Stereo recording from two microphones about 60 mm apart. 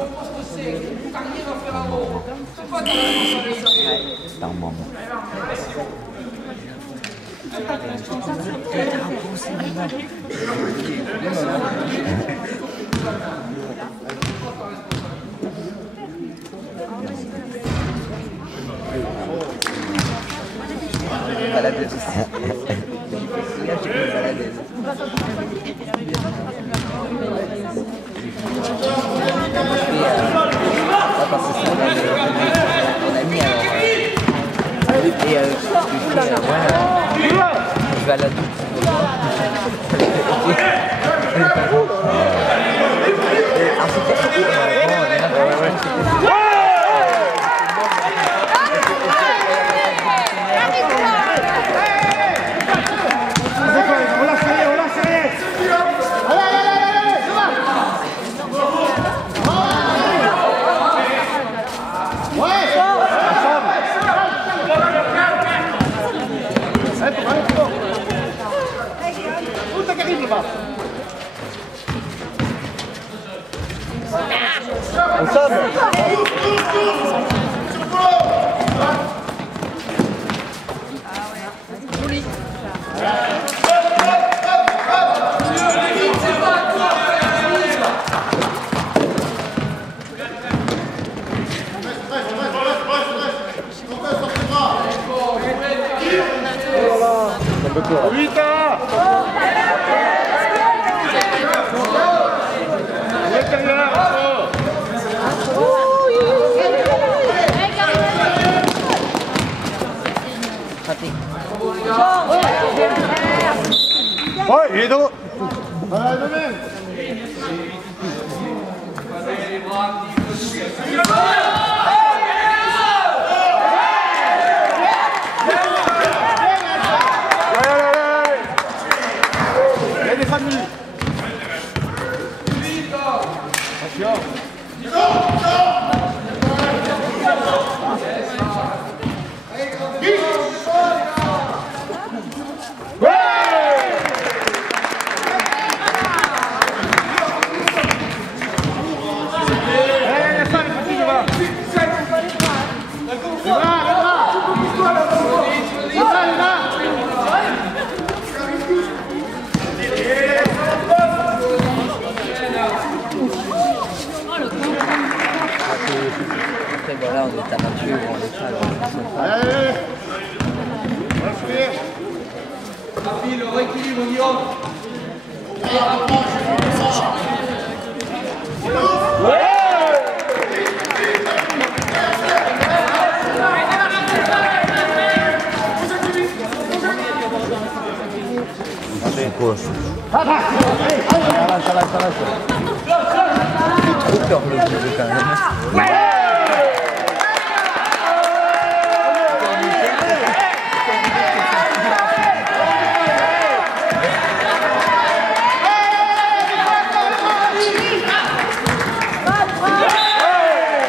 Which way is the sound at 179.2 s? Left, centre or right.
Centre.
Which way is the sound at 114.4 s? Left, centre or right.
Centre.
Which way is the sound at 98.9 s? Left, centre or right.
Centre.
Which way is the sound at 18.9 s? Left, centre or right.
Centre.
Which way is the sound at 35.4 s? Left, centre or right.
Centre.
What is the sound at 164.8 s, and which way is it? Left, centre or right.
Applause, centre.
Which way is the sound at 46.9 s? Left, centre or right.
Centre.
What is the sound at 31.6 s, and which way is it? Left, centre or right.
Speech, centre.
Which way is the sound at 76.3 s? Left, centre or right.
Centre.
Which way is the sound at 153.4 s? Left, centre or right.
Centre.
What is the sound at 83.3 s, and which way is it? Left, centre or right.
Basketball bounce, centre.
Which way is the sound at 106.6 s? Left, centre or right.
Centre.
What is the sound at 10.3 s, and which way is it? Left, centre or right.
Speech, centre.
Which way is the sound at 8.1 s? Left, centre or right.
Centre.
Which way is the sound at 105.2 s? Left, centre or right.
Centre.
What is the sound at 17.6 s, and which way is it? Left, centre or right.
Music, centre.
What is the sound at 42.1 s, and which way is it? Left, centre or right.
Chatter, centre.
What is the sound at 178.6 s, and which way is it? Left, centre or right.
Speech, centre.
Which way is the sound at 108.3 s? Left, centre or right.
Centre.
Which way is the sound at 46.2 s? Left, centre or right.
Centre.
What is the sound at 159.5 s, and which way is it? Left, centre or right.
Basketball bounce, centre.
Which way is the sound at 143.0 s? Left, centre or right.
Centre.